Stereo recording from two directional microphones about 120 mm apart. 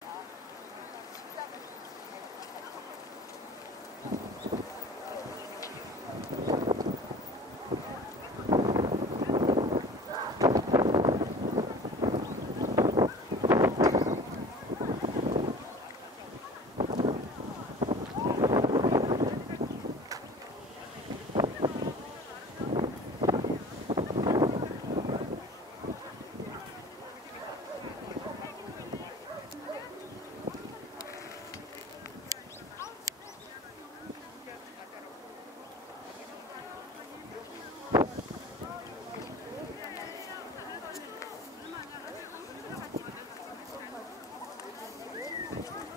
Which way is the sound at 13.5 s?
25° right (ahead or behind).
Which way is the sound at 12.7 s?
35° right (ahead or behind).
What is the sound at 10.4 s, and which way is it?
Wind noise, 30° right (ahead or behind).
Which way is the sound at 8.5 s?
40° right (ahead or behind).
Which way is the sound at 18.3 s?
35° right (ahead or behind).